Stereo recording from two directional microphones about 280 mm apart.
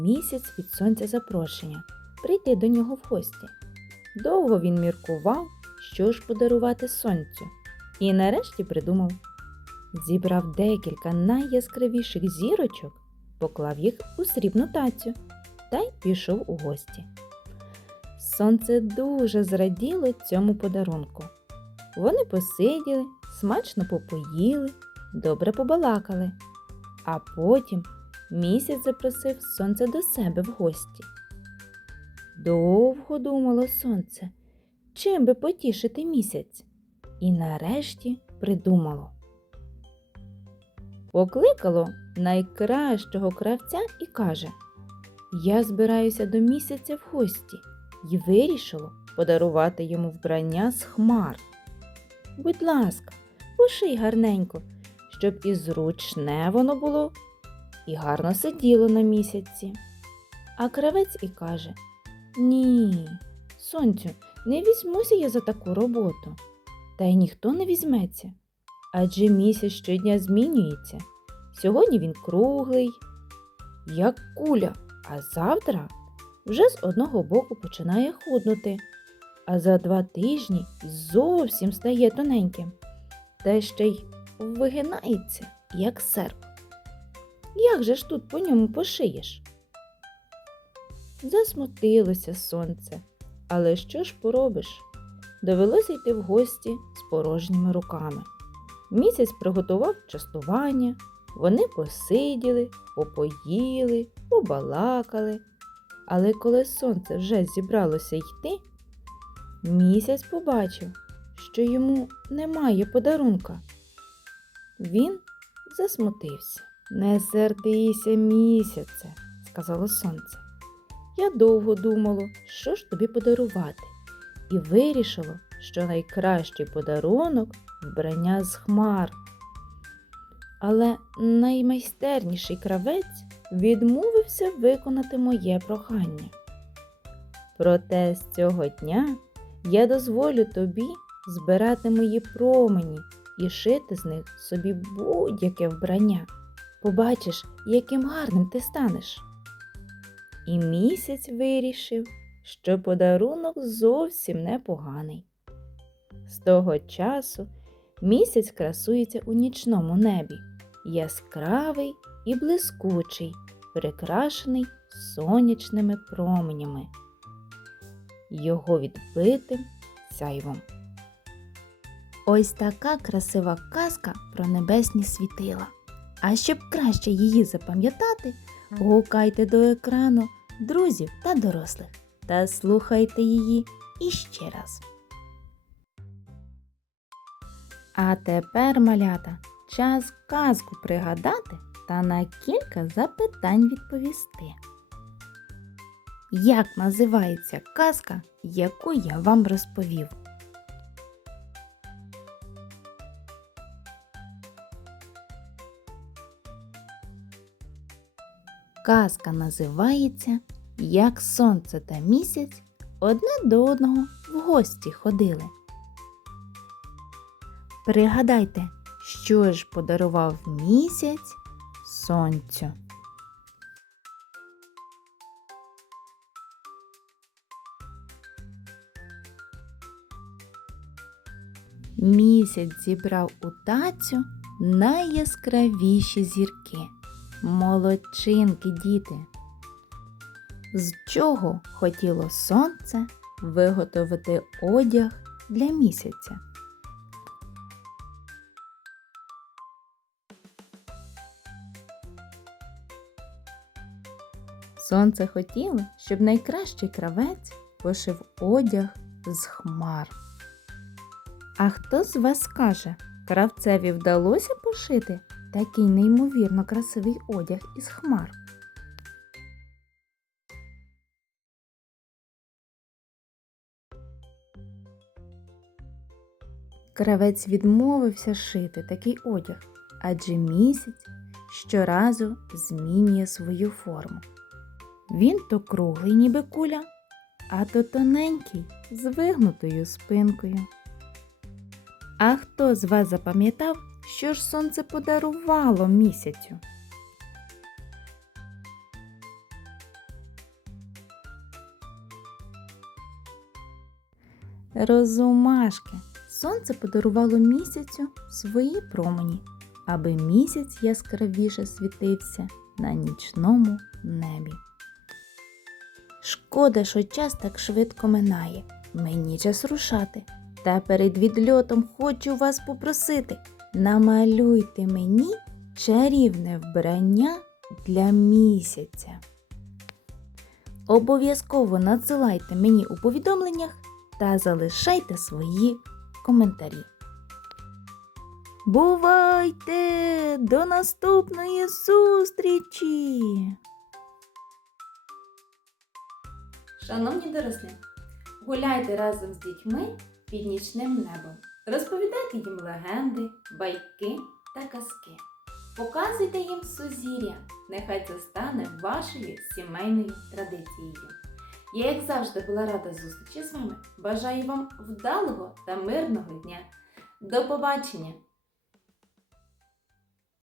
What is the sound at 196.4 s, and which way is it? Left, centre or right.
Speech, left.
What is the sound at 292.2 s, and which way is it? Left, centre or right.
Speech, centre.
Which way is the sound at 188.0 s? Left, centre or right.
Centre.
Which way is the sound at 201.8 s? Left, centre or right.
Centre.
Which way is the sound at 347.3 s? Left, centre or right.
Centre.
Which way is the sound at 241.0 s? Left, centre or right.
Left.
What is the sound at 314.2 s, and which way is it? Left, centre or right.
Speech, centre.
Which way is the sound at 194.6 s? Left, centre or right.
Centre.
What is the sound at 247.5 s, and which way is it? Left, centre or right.
Music, centre.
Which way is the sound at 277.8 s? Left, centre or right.
Centre.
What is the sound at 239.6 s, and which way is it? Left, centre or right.
Music, centre.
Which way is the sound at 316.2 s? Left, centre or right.
Left.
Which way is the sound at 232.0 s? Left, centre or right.
Left.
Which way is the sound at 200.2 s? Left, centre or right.
Centre.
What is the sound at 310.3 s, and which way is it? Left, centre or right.
Speech, centre.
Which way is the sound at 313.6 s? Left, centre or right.
Centre.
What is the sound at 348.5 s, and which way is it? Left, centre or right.
Speech, centre.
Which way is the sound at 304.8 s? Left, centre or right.
Centre.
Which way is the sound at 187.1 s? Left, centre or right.
Centre.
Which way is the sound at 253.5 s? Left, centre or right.
Centre.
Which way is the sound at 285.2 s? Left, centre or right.
Left.